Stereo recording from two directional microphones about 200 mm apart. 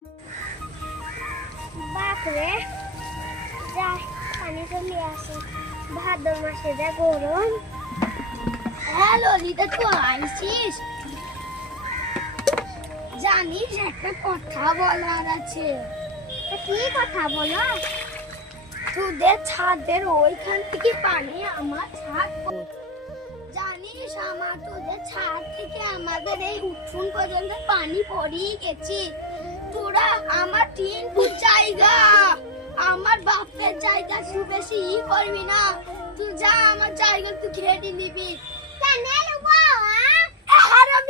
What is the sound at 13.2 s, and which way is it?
Speech, 30° right (ahead or behind).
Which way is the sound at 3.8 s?
10° right (ahead or behind).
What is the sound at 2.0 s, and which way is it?
Music, 10° right (ahead or behind).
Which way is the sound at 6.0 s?
15° right (ahead or behind).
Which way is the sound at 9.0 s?
20° right (ahead or behind).